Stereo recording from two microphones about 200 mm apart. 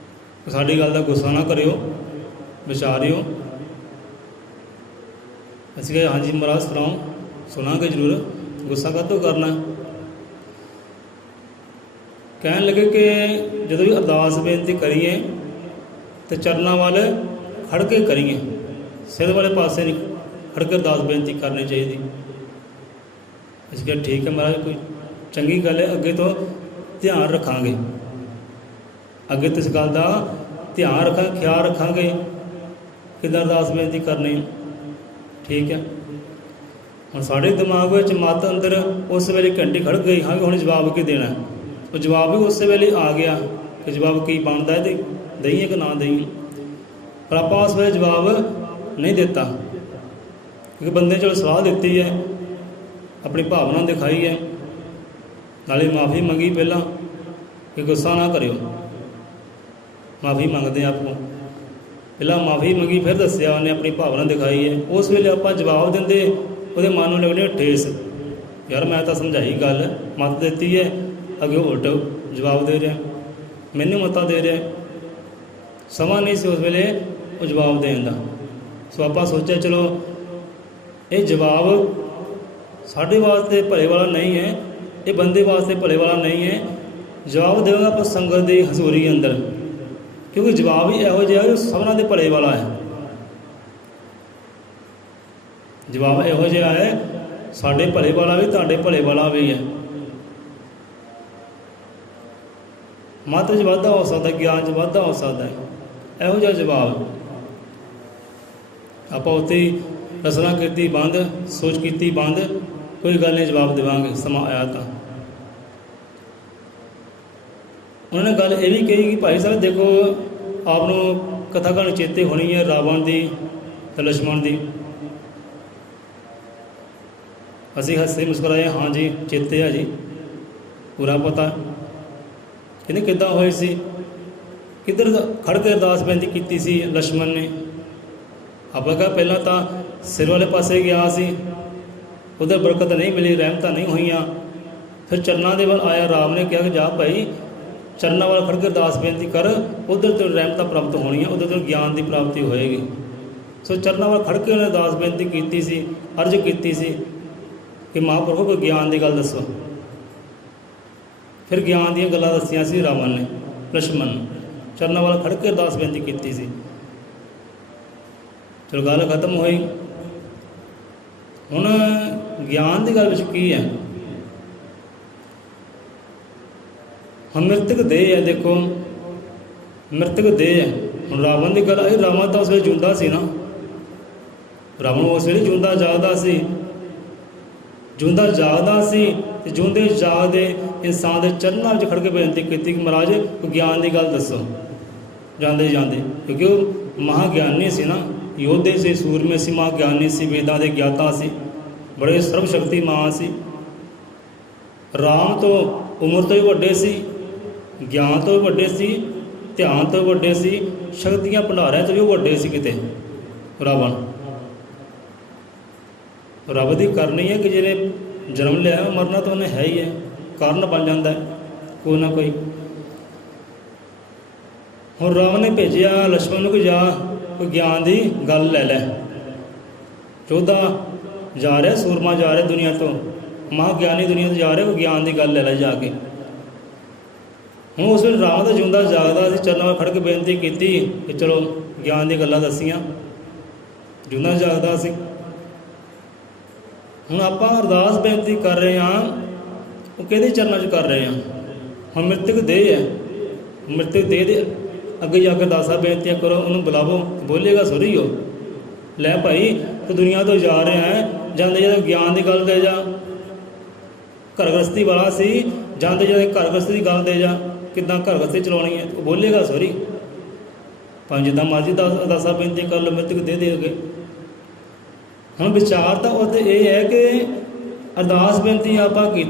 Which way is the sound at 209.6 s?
50° left (ahead or behind).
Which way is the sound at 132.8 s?
50° left (ahead or behind).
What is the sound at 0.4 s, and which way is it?
A man's voice, 50° left (ahead or behind).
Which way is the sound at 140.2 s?
50° left (ahead or behind).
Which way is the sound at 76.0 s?
45° left (ahead or behind).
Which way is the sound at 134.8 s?
50° left (ahead or behind).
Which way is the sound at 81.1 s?
50° left (ahead or behind).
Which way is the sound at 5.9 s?
50° left (ahead or behind).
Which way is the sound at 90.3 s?
50° left (ahead or behind).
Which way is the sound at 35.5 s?
45° left (ahead or behind).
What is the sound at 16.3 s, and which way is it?
A man's voice, 50° left (ahead or behind).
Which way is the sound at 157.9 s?
50° left (ahead or behind).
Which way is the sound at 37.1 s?
50° left (ahead or behind).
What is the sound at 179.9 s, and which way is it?
A man's voice, 50° left (ahead or behind).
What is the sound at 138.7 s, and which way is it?
A man's voice, 50° left (ahead or behind).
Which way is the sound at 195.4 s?
50° left (ahead or behind).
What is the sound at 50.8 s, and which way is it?
A man's voice, 50° left (ahead or behind).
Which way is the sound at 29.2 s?
50° left (ahead or behind).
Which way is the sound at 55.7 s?
50° left (ahead or behind).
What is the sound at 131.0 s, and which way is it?
A man's voice, 50° left (ahead or behind).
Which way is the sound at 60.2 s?
50° left (ahead or behind).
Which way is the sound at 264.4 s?
50° left (ahead or behind).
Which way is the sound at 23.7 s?
50° left (ahead or behind).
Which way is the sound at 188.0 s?
50° left (ahead or behind).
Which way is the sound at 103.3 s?
50° left (ahead or behind).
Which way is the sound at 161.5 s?
50° left (ahead or behind).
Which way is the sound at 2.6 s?
50° left (ahead or behind).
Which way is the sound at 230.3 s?
50° left (ahead or behind).